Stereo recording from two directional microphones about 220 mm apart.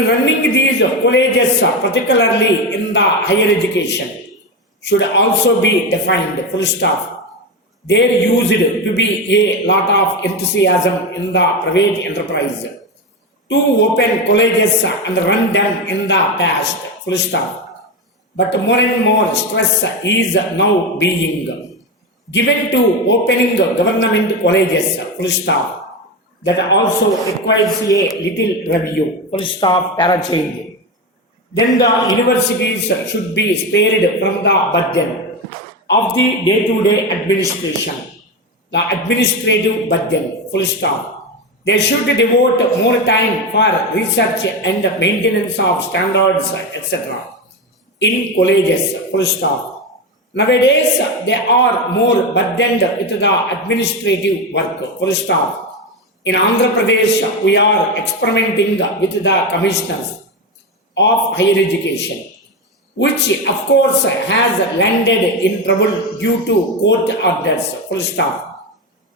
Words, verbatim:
Running these colleges, particularly in the higher education, should also be defined, full stop. There used to be a lot of enthusiasm in the private enterprise to open colleges and run them in the past, full stop. But more and more stress is now being given to opening government colleges, full stop. That also requires a little review, full stop, para change. Then the universities should be spared from the burden of the day-to-day administration, the administrative burden, full stop. They should devote more time for research and maintenance of standards, et cetera in colleges, full stop. Nowadays, they are more burdened with the administrative work, full stop. In Andhra Pradesh, we are experimenting with the commissioners of higher education, which of course has landed in trouble due to court orders, full stop.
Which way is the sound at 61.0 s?
55° left (ahead or behind).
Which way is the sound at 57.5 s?
55° left (ahead or behind).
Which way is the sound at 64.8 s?
55° left (ahead or behind).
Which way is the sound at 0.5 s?
55° left (ahead or behind).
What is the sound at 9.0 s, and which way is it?
Speech, 55° left (ahead or behind).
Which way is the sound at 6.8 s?
50° left (ahead or behind).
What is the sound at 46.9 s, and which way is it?
A man's voice, 50° left (ahead or behind).